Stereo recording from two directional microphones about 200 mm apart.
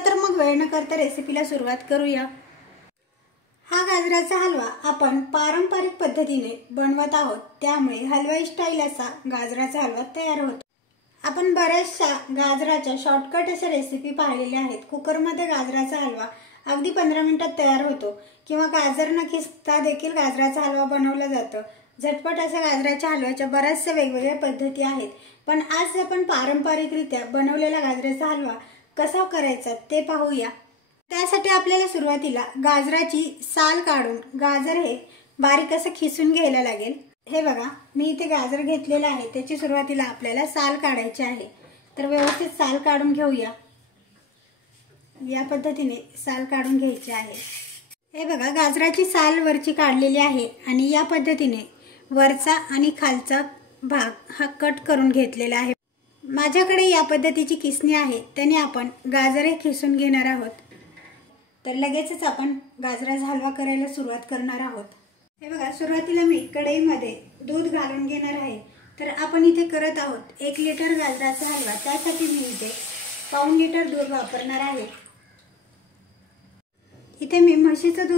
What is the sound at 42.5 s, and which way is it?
A woman's voice, 55° left (ahead or behind).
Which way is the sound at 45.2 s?
55° left (ahead or behind).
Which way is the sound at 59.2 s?
50° left (ahead or behind).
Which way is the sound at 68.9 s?
55° left (ahead or behind).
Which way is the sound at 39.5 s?
55° left (ahead or behind).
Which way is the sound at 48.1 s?
45° left (ahead or behind).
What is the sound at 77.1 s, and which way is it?
A woman's voice, 50° left (ahead or behind).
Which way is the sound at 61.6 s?
25° left (ahead or behind).